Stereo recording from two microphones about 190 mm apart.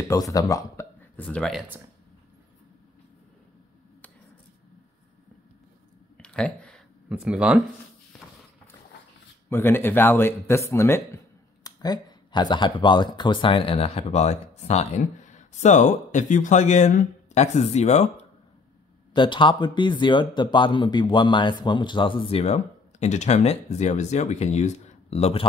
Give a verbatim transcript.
both of them wrong, but this is the right answer. Okay, let's move on. We're going to evaluate this limit. Okay, it has a hyperbolic cosine and a hyperbolic sine. So if you plug in x is zero, the top would be zero, the bottom would be one minus one, which is also zero. Indeterminate, zero is zero. We can use L'Hopital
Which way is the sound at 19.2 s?
25° left (ahead or behind).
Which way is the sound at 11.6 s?
20° left (ahead or behind).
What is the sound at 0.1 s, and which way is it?
Speech, 20° left (ahead or behind).